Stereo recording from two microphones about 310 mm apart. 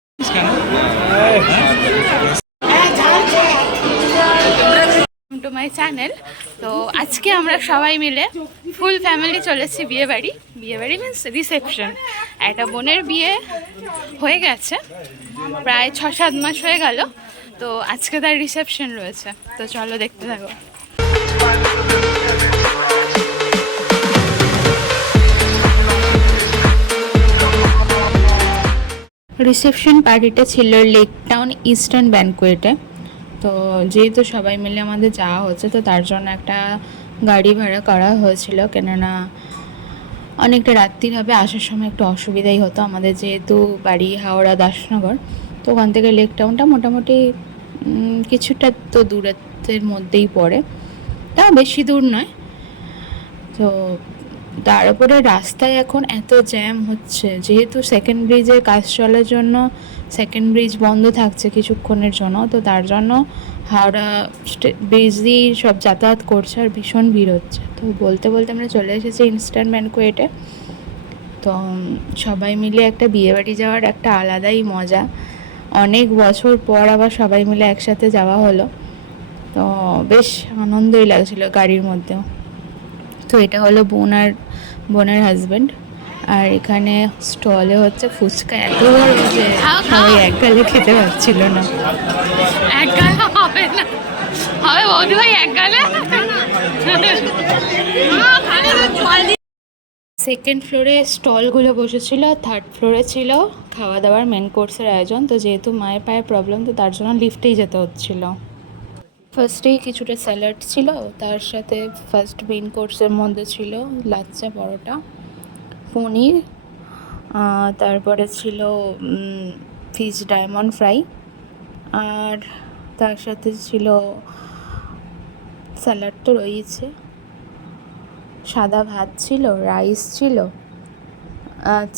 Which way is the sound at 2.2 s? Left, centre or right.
Left.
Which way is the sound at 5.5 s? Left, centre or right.
Centre.